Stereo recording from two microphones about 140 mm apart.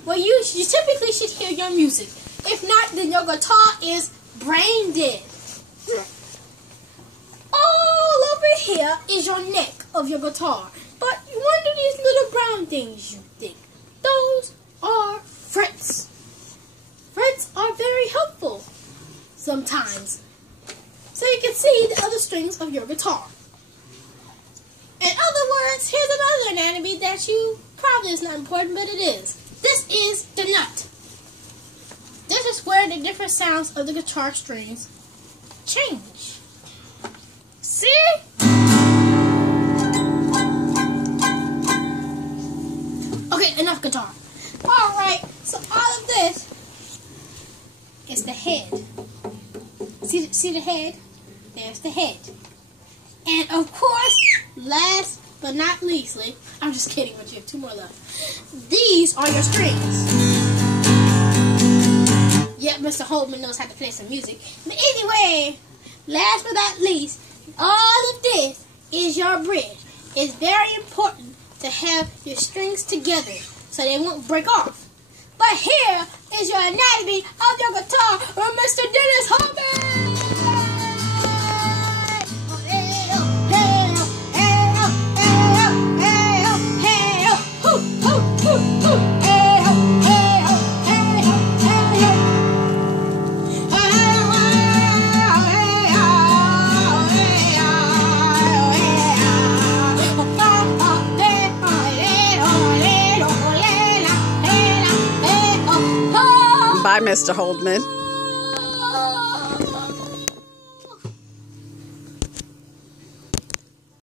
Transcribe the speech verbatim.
Well, you, you typically should hear your music. If not, then your guitar is brain dead. All over here is your neck of your guitar. But you wonder these little brown things you think. Those are frets. Frets are very helpful sometimes. So you can see the other strings of your guitar. In other words, here's another anatomy that you probably is not important, but it is. This is the nut. This is where the different sounds of the guitar strings change. See? Okay, enough guitar. Alright, so all of this is the head. See, see the head? There's the head. And of course, last but not leastly, I'm just kidding, but you have two more left. These are your strings. Yep, Mister Holman knows how to play some music. But anyway, last but not least, all of this is your bridge. It's very important to have your strings together so they won't break off. But here is your anatomy of your guitar from Mister Dennis Holman. Bye, Mister Holman.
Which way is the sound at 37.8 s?
20° right (ahead or behind).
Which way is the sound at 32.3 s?
30° right (ahead or behind).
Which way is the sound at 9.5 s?
20° right (ahead or behind).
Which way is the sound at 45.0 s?
15° right (ahead or behind).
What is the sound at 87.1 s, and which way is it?
Music, 50° right (ahead or behind).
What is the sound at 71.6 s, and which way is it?
A woman's voice, 15° right (ahead or behind).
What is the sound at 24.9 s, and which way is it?
Speech, 25° right (ahead or behind).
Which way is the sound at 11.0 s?
20° right (ahead or behind).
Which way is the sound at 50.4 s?
15° right (ahead or behind).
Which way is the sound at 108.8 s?
25° right (ahead or behind).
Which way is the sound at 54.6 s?
15° right (ahead or behind).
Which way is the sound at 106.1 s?
25° right (ahead or behind).